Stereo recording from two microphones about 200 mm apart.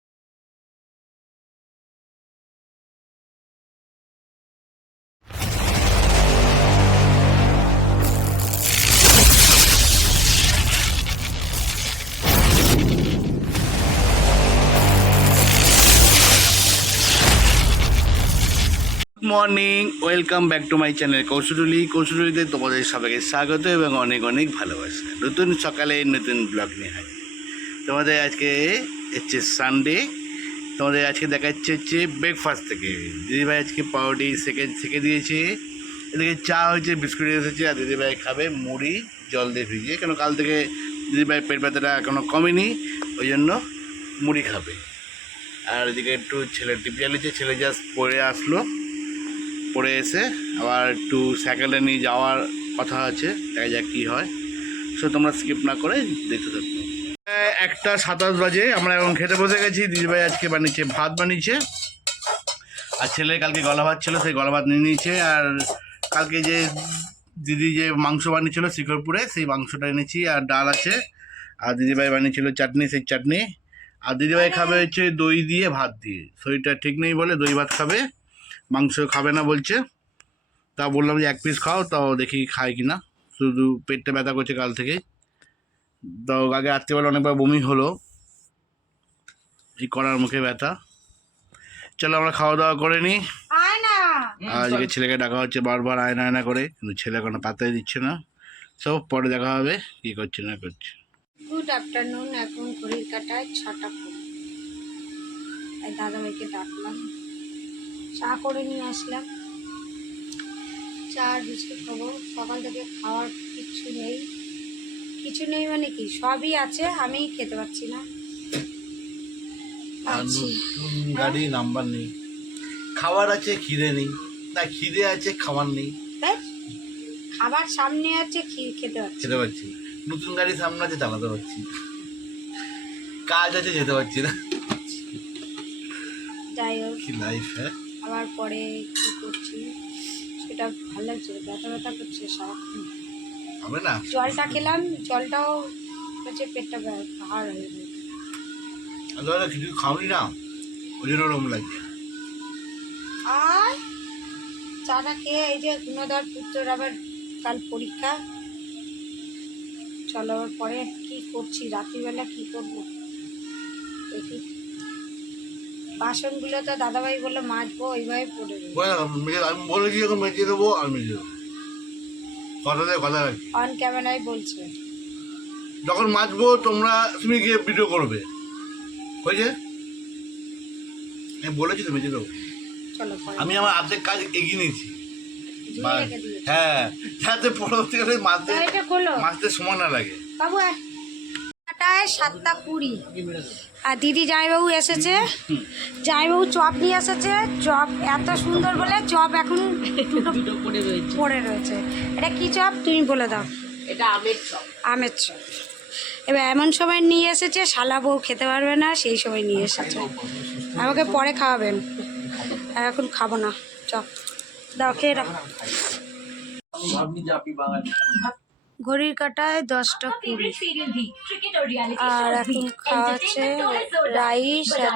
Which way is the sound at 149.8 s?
20° left (ahead or behind).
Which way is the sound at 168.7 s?
25° left (ahead or behind).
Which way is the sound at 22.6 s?
5° right (ahead or behind).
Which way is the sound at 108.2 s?
30° right (ahead or behind).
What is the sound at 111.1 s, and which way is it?
Child singing, 40° right (ahead or behind).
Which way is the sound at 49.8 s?
Centre (ahead or behind).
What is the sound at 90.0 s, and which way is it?
Speech, centre (ahead or behind).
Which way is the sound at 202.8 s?
30° left (ahead or behind).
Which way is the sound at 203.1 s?
5° left (ahead or behind).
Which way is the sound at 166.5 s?
15° right (ahead or behind).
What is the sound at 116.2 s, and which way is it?
A woman's voice, 10° right (ahead or behind).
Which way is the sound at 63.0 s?
Centre (ahead or behind).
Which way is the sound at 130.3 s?
20° left (ahead or behind).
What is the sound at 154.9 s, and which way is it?
Speech, 25° right (ahead or behind).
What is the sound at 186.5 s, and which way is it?
A man's voice, 10° left (ahead or behind).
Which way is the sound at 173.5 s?
20° right (ahead or behind).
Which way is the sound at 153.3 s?
30° right (ahead or behind).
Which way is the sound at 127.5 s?
20° right (ahead or behind).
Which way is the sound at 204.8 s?
Centre (ahead or behind).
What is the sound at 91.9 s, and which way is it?
Speech, 5° left (ahead or behind).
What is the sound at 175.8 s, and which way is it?
A man's voice, 20° left (ahead or behind).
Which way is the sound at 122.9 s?
15° left (ahead or behind).